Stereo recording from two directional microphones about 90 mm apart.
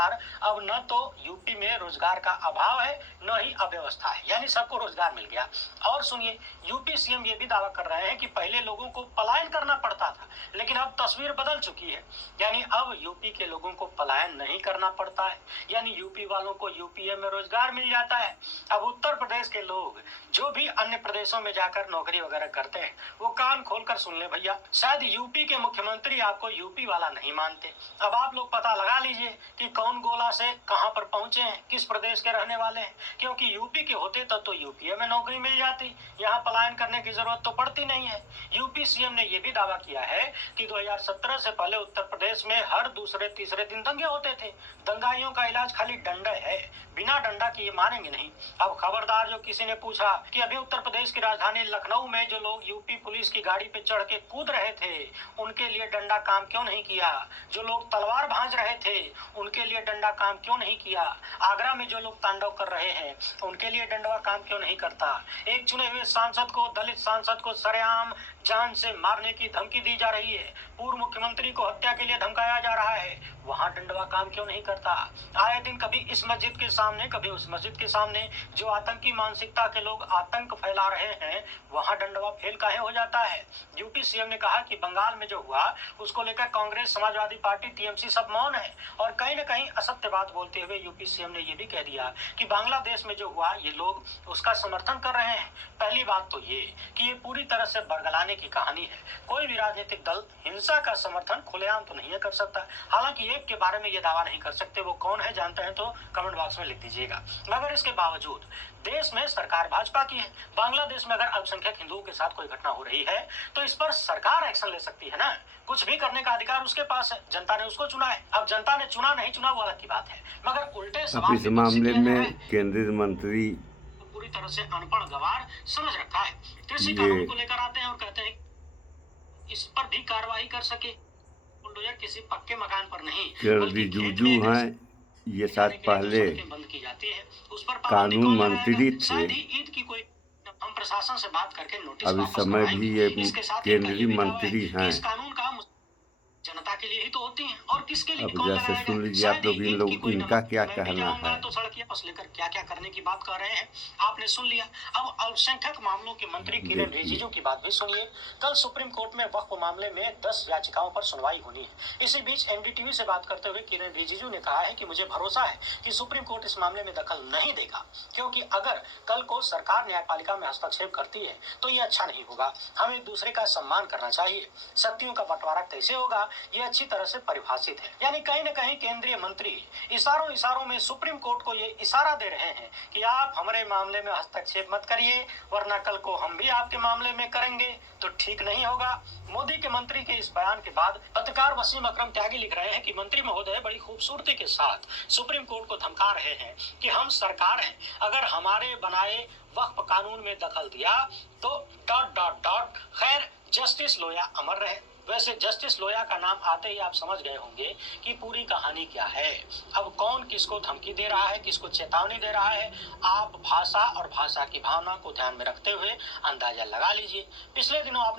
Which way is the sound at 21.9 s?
30° right (ahead or behind).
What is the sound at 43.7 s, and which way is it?
Speech, 25° right (ahead or behind).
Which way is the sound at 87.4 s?
20° right (ahead or behind).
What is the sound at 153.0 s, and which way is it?
A man's voice, centre (ahead or behind).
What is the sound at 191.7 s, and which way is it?
Speech, 65° right (ahead or behind).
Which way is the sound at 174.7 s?
35° right (ahead or behind).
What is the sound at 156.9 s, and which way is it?
A woman's voice, 55° right (ahead or behind).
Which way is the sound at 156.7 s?
35° right (ahead or behind).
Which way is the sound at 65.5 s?
25° right (ahead or behind).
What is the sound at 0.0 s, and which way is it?
Speech, 35° right (ahead or behind).